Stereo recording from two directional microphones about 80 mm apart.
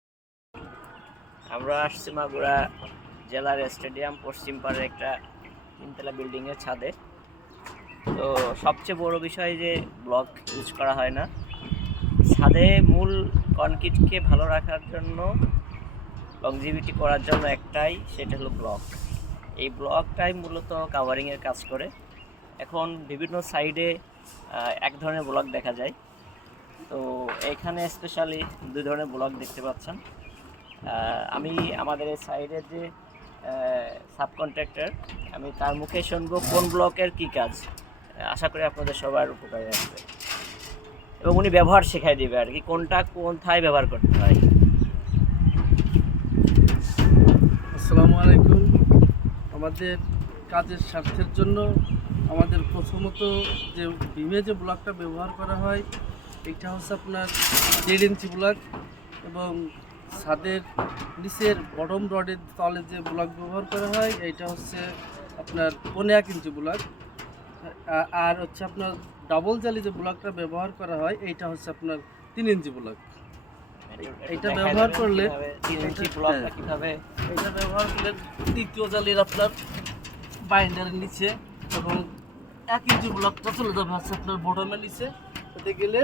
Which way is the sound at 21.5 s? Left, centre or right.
Right.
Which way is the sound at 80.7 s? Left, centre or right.
Right.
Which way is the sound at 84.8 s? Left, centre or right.
Right.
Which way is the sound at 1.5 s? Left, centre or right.
Right.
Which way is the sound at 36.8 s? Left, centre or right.
Right.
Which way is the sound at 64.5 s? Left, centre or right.
Centre.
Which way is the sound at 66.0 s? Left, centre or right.
Right.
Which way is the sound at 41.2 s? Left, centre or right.
Right.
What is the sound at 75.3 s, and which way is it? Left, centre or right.
Speech, right.